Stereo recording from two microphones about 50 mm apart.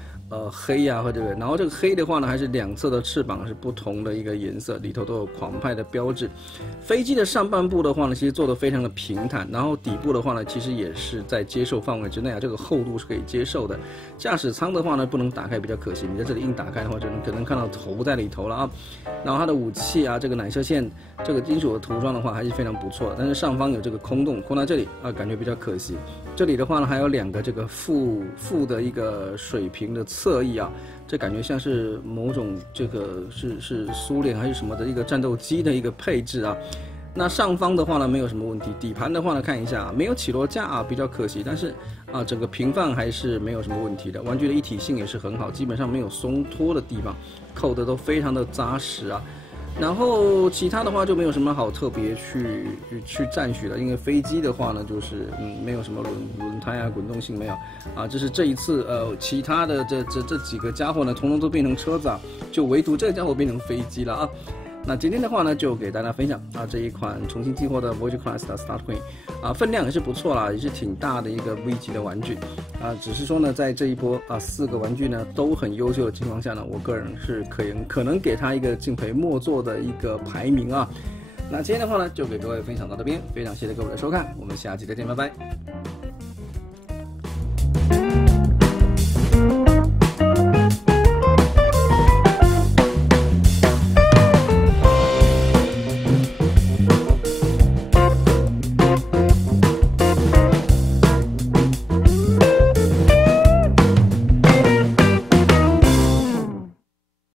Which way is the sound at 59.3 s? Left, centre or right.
Centre.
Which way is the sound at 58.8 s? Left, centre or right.
Centre.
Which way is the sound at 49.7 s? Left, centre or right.
Right.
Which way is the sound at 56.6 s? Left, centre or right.
Left.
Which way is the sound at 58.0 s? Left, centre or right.
Left.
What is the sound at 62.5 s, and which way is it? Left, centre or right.
Speech, centre.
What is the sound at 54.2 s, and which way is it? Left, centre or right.
Speech, right.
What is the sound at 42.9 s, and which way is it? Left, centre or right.
Speech, centre.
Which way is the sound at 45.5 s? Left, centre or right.
Centre.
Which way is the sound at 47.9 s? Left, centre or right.
Centre.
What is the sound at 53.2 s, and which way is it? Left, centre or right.
Speech, right.